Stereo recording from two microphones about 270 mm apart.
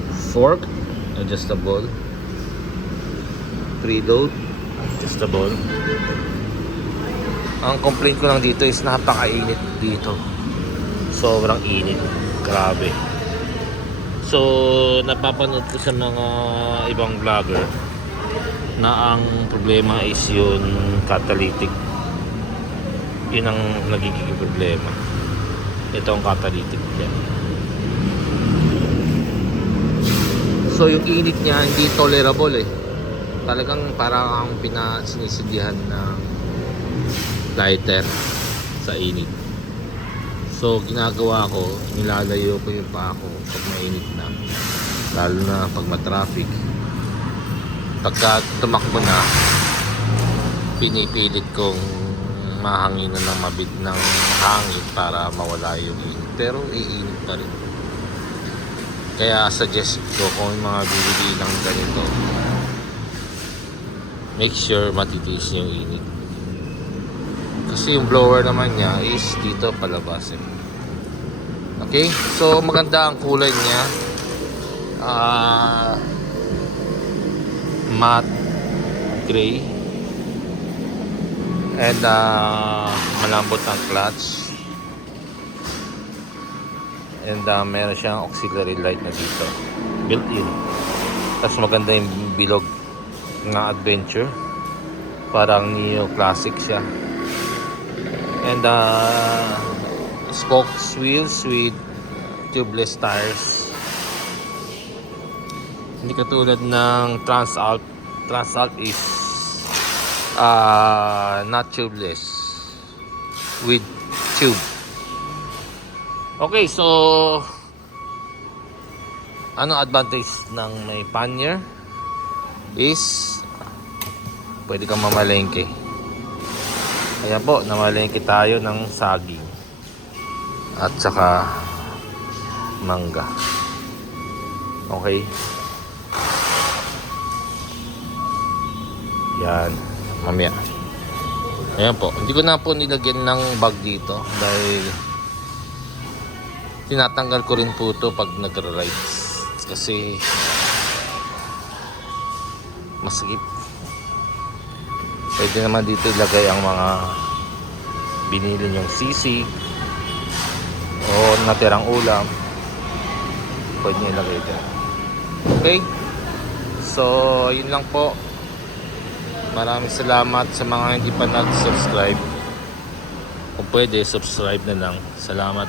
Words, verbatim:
Fork, adjustable. Cradle, adjustable. Ang complaint ko lang dito is napakainit dito. Sobrang init. Grabe. So, napapanood ko sa mga ibang vlogger na ang problema is yung catalytic. Yun ang nagiging problema. Ito ang catalytic yan. So yung init niya hindi tolerable eh. Talagang parang ang pinasinisidyahan ng lighter sa init. So ginagawa ko, nilalayo ko yung paa ko pag mainit na. Lalo na pag matraffic. Pagka tumakbo na, pinipilit kong mahanginan ng mabig ng hangin para mawala yung init. Pero iinit pa rin. Kaya suggest ko kung yung mga bibili ng ganito, make sure matitiis yung init. Kasi yung blower naman niya is dito palabas eh. Okay? So maganda ang kulay niya. Uh, matte gray. And uh, malambot ang clutch. And uh, meron siyang auxiliary light na dito built-in. Tapos maganda yung bilog ng adventure. Parang neo-classic siya. And uh, spokes wheels with tubeless tires. Hindi katulad ng Transalp. Transalp is uh, not tubeless with tube. Okay, so ano advantage ng may pannier is pwede kang mamalengke. Ayan po, namalengke tayo ng saging at saka mangga. Okay. Yan, mamaya. Ayan po, hindi ko na po nilagyan ng bag dito dahil tinatanggal ko rin po ito pag nagra-rides kasi masakit. Pwede naman dito ilagay ang mga binili nyong sisig o natirang ulam. Pwede nyo ilagay dyan. Okay? So, yun lang po. Maraming salamat sa mga hindi pa nag-subscribe. Kung pwede, subscribe na lang. Salamat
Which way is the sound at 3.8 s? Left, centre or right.
Centre.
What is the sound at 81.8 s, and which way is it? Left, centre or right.
Speech, centre.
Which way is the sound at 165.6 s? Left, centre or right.
Centre.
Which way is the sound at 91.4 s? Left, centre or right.
Centre.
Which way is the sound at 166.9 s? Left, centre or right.
Centre.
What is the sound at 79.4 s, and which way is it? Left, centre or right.
Speech, centre.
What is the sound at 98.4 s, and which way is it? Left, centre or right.
Speech, centre.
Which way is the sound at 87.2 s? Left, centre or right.
Centre.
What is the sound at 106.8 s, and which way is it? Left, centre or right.
Speech, centre.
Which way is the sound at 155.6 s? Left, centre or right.
Centre.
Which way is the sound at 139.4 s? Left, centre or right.
Centre.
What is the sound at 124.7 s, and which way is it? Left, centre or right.
Speech, centre.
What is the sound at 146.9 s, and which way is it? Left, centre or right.
Speech, centre.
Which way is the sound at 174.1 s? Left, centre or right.
Left.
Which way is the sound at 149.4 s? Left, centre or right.
Centre.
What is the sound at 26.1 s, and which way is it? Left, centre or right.
Speech, centre.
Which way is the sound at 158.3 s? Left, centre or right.
Centre.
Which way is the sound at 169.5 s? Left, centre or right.
Centre.